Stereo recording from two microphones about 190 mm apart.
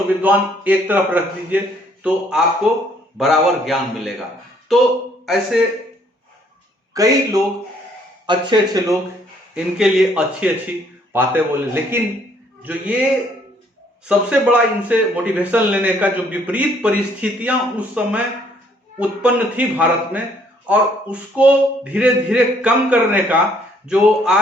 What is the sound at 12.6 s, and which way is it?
Speech, 10° right (ahead or behind).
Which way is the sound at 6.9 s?
20° right (ahead or behind).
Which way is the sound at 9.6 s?
5° right (ahead or behind).